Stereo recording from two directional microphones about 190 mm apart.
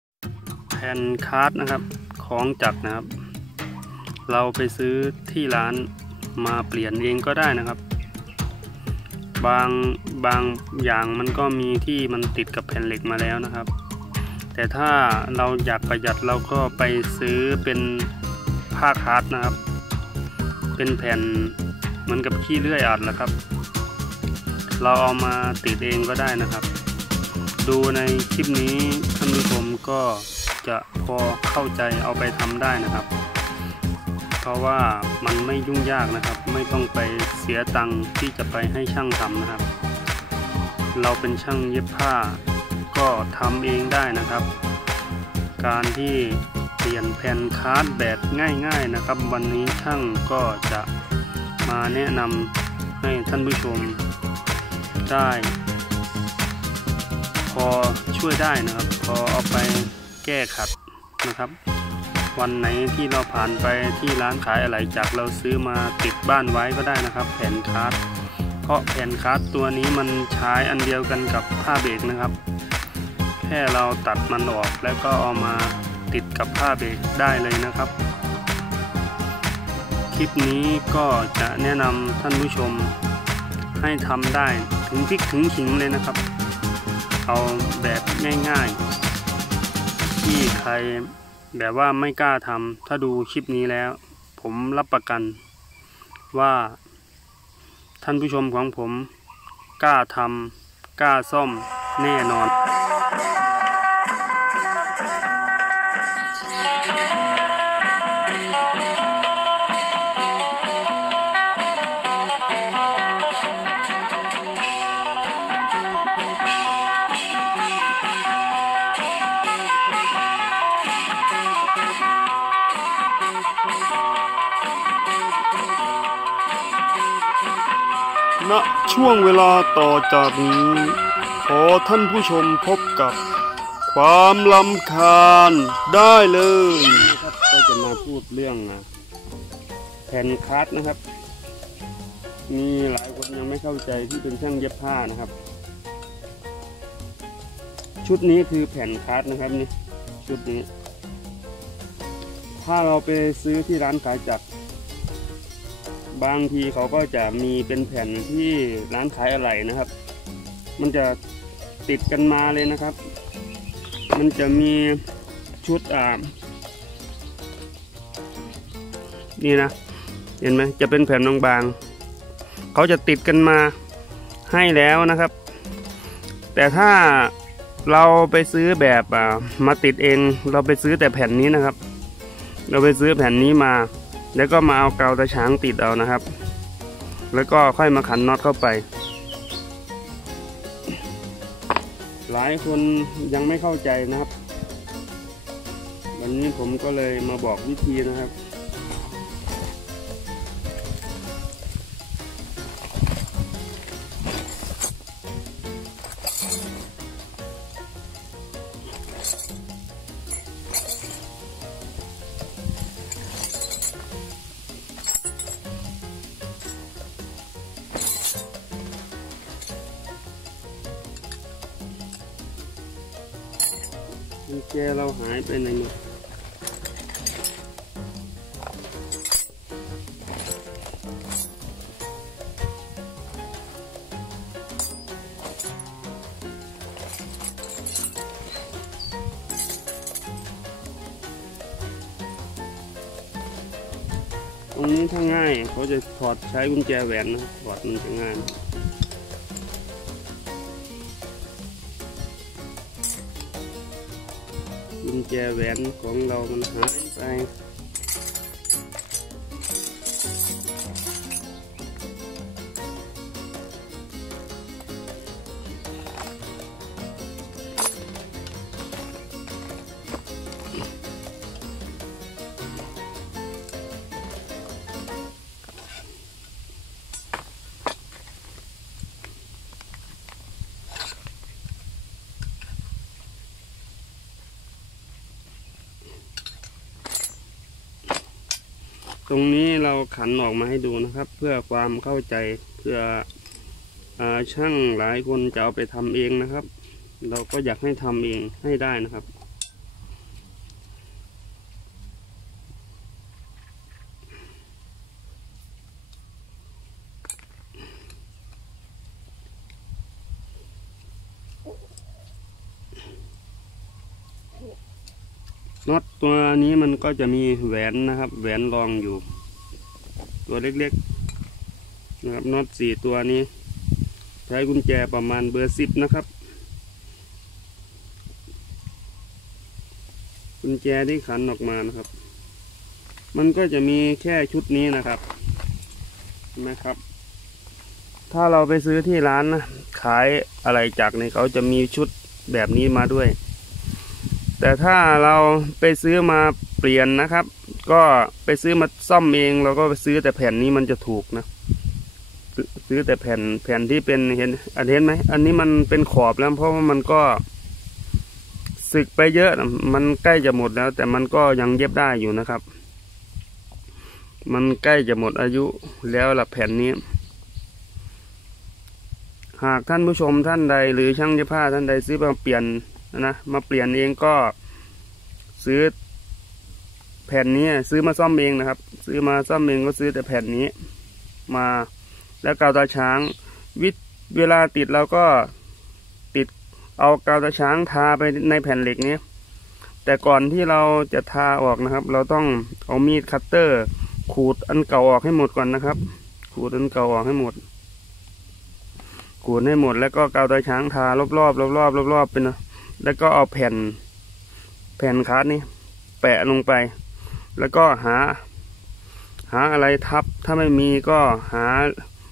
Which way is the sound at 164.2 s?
45° left (ahead or behind).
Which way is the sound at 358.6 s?
10° left (ahead or behind).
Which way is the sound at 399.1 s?
10° left (ahead or behind).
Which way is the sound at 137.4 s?
45° left (ahead or behind).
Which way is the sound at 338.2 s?
20° left (ahead or behind).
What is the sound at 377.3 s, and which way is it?
Speech, 10° left (ahead or behind).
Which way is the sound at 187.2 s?
5° left (ahead or behind).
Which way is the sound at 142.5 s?
30° left (ahead or behind).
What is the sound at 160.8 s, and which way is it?
Speech, 35° left (ahead or behind).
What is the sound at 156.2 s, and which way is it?
Speech, 35° left (ahead or behind).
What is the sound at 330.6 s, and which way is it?
Speech, 55° left (ahead or behind).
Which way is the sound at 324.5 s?
50° left (ahead or behind).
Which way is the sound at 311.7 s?
40° right (ahead or behind).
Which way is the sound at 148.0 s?
30° left (ahead or behind).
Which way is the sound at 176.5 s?
Centre (ahead or behind).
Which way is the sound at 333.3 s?
50° left (ahead or behind).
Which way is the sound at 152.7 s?
30° left (ahead or behind).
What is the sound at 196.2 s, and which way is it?
Speech, 40° left (ahead or behind).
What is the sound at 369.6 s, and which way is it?
Speech, 10° left (ahead or behind).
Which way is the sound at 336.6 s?
40° left (ahead or behind).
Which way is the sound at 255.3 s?
45° left (ahead or behind).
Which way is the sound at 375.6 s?
10° left (ahead or behind).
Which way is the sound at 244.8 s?
35° left (ahead or behind).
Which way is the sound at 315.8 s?
50° left (ahead or behind).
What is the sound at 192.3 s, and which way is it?
Speech, 35° left (ahead or behind).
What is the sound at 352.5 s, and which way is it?
Speech, 10° left (ahead or behind).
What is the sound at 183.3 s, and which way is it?
Speech, 5° left (ahead or behind).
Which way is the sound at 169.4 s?
5° left (ahead or behind).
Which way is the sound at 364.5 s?
Centre (ahead or behind).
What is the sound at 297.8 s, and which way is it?
Speech, 50° left (ahead or behind).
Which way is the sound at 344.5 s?
10° left (ahead or behind).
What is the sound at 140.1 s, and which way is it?
Speech, 35° left (ahead or behind).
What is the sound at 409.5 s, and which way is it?
Speech, 10° left (ahead or behind).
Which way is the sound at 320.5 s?
50° left (ahead or behind).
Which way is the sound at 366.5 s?
5° left (ahead or behind).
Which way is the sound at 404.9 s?
15° left (ahead or behind).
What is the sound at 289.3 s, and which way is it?
Speech, 50° left (ahead or behind).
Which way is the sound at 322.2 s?
50° left (ahead or behind).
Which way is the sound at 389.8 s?
10° left (ahead or behind).